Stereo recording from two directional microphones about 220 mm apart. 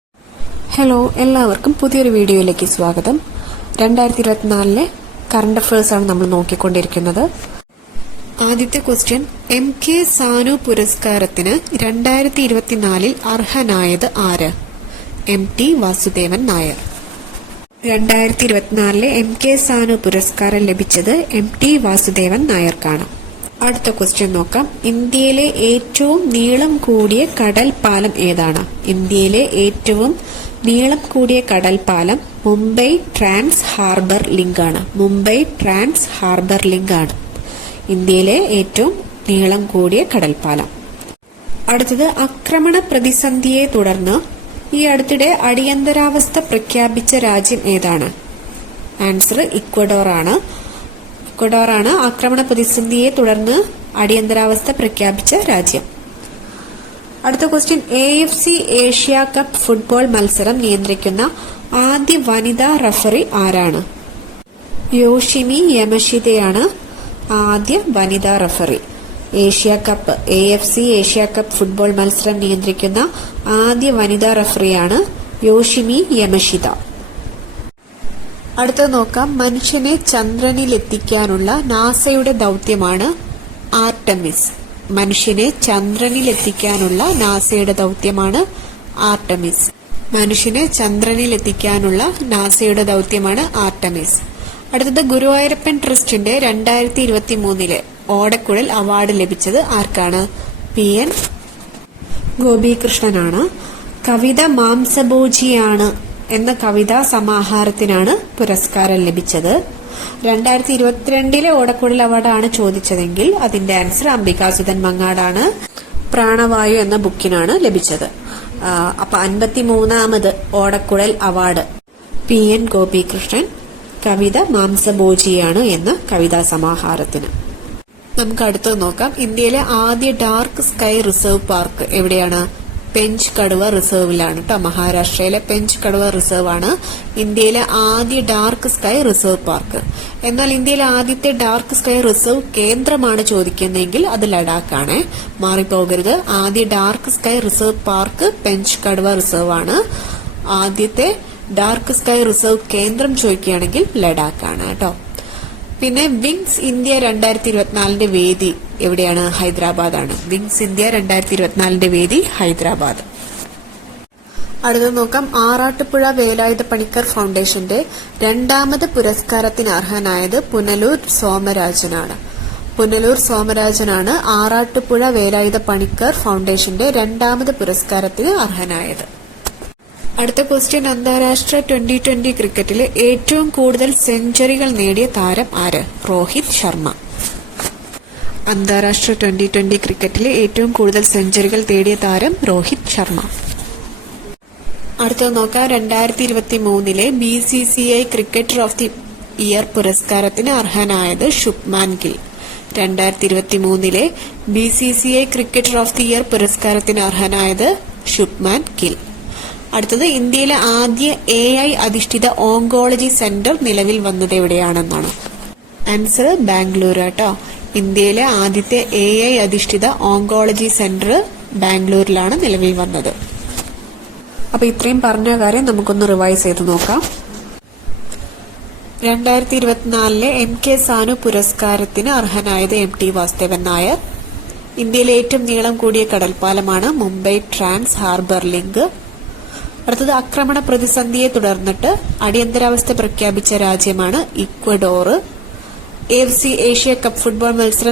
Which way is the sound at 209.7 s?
30° right (ahead or behind).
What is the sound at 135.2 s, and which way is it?
A woman's voice, 30° right (ahead or behind).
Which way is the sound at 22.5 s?
40° right (ahead or behind).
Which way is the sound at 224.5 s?
30° right (ahead or behind).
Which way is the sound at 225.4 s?
25° right (ahead or behind).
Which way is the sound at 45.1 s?
35° right (ahead or behind).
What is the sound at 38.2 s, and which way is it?
A woman's voice, 40° right (ahead or behind).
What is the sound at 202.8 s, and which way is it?
A woman's voice, 30° right (ahead or behind).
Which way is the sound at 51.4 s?
30° right (ahead or behind).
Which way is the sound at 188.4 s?
35° right (ahead or behind).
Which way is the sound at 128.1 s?
25° right (ahead or behind).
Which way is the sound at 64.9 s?
35° right (ahead or behind).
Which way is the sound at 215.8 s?
35° right (ahead or behind).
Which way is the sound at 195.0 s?
30° right (ahead or behind).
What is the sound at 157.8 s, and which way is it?
Speech, 25° right (ahead or behind).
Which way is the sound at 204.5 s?
30° right (ahead or behind).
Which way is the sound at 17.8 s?
40° right (ahead or behind).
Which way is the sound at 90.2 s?
30° right (ahead or behind).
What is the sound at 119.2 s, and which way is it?
A woman's voice, 25° right (ahead or behind).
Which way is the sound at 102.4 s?
30° right (ahead or behind).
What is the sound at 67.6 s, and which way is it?
Speech, 35° right (ahead or behind).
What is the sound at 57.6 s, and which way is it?
A woman's voice, 25° right (ahead or behind).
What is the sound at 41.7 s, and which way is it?
A woman's voice, 40° right (ahead or behind).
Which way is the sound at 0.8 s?
25° right (ahead or behind).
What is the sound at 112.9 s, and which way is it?
A woman's voice, 30° right (ahead or behind).